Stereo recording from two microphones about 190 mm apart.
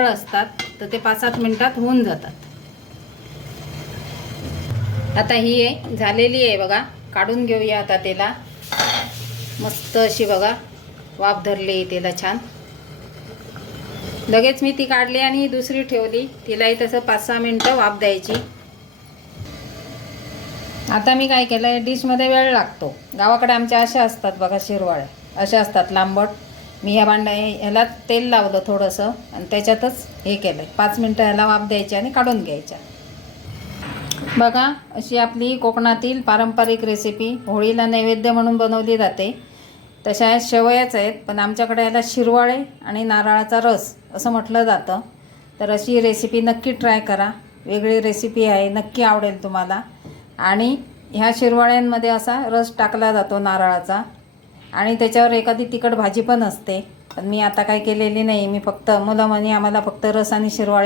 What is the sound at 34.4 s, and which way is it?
A woman's voice, 30° left (ahead or behind).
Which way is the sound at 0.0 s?
40° left (ahead or behind).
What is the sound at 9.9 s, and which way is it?
A woman's voice, 40° left (ahead or behind).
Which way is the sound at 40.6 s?
25° left (ahead or behind).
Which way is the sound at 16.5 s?
45° left (ahead or behind).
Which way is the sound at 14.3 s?
40° left (ahead or behind).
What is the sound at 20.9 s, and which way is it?
A woman's voice, 35° left (ahead or behind).